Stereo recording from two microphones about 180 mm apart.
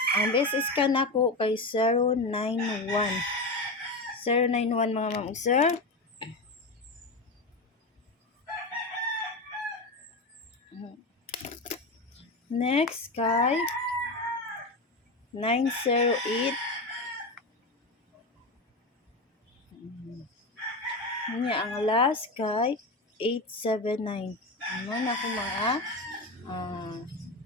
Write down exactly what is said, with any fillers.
Ang best scan ako kay zero nine one. zero nine one mga ma'am, sir. Next kay nine zero eight. Nya ang last kay eight seven nine. Ano na ko mga ah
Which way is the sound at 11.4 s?
40° left (ahead or behind).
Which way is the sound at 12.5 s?
35° left (ahead or behind).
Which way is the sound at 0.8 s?
30° left (ahead or behind).